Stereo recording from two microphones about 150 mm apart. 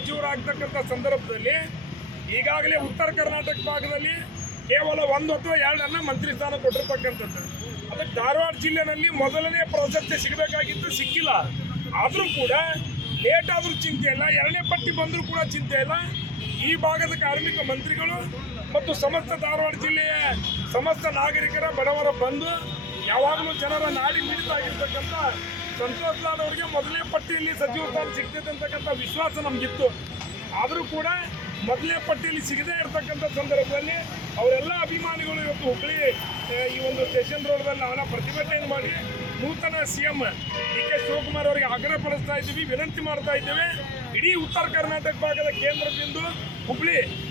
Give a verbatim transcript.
ಸಚಿವರಾಗ್ತಕ್ಕಂಥ ಸಂದರ್ಭದಲ್ಲಿ ಈಗಾಗಲೇ ಉತ್ತರ ಕರ್ನಾಟಕ ಭಾಗದಲ್ಲಿ ಕೇವಲ ಒಂದು ಅಥವಾ ಎರಡನ್ನ ಮಂತ್ರಿ ಸ್ಥಾನ ಕೊಟ್ಟಿರ್ತಕ್ಕಂಥದ್ದು. ಅದಕ್ಕೆ ಧಾರವಾಡ ಜಿಲ್ಲೆನಲ್ಲಿ ಮೊದಲನೇ ಪ್ರಾಶಸ್ತ್ಯ ಸಿಗಬೇಕಾಗಿತ್ತು, ಸಿಕ್ಕಿಲ್ಲ. ಆದರೂ ಕೂಡ ಲೇಟ್ ಆದರೂ ಚಿಂತೆ ಇಲ್ಲ, ಎರಡನೇ ಪಟ್ಟಿ ಬಂದರೂ ಕೂಡ ಚಿಂತೆ ಇಲ್ಲ. ಈ ಭಾಗದ ಕಾರ್ಮಿಕ ಮಂತ್ರಿಗಳು ಮತ್ತು ಸಮಸ್ತ ಧಾರವಾಡ ಜಿಲ್ಲೆಯ ಸಮಸ್ತ ನಾಗರಿಕರ ಬಡವರ ಬಂದು ಯಾವಾಗಲೂ ಜನರ ನಾಡಿ ಮಿಡಿತಾಗಿರ್ತಕ್ಕಂಥ ಸಂತೋಷ್ ಲಾಡ್ ಅವರಿಗೆ ಮೊದಲನೇ ಪಟ್ಟಿಯಲ್ಲಿ ಸಚಿವ ಸ್ಥಾನ ಸಿಗ್ತೈತೆ ಅಂತಕ್ಕಂಥ ವಿಶ್ವಾಸ ನಮಗಿತ್ತು. ಆದರೂ ಕೂಡ ಮೊದಲನೇ ಪಟ್ಟಿಯಲ್ಲಿ ಸಿಗದೇ ಇರತಕ್ಕಂಥ ಸಂದರ್ಭದಲ್ಲಿ ಅವರೆಲ್ಲ ಅಭಿಮಾನಿಗಳು ಇವತ್ತು ಹುಬ್ಬಳ್ಳಿ ಈ ಒಂದು ಸ್ಟೇಷನ್ ರೋಡ್ದಲ್ಲಿ ನಾವೆಲ್ಲ ಪ್ರತಿಭಟನೆ ಮಾಡಿ ನೂತನ C M D K Shivakumar ಅವರಿಗೆ ಆಗ್ರಹ ಪಡಿಸ್ತಾ ಇದ್ದೀವಿ, ವಿನಂತಿ ಮಾಡ್ತಾ ಇದ್ದೇವೆ. ಇಡೀ ಉತ್ತರ ಕರ್ನಾಟಕ ಭಾಗದ ಕೇಂದ್ರ ಬಿಂದು ಹುಬ್ಬಳ್ಳಿ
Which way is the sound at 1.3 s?
30° right (ahead or behind).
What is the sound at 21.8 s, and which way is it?
Speech, 25° right (ahead or behind).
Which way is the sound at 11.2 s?
40° right (ahead or behind).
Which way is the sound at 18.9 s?
40° right (ahead or behind).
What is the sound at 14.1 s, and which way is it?
Speech, 35° right (ahead or behind).